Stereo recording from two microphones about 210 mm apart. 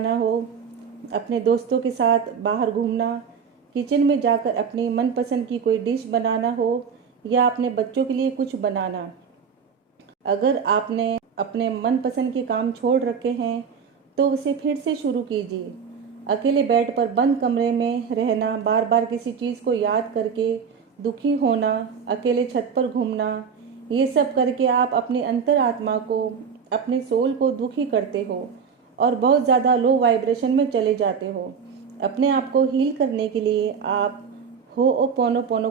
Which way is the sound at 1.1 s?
50° right (ahead or behind).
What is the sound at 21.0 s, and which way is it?
A woman's voice, 55° right (ahead or behind).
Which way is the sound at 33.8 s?
60° right (ahead or behind).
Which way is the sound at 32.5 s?
45° right (ahead or behind).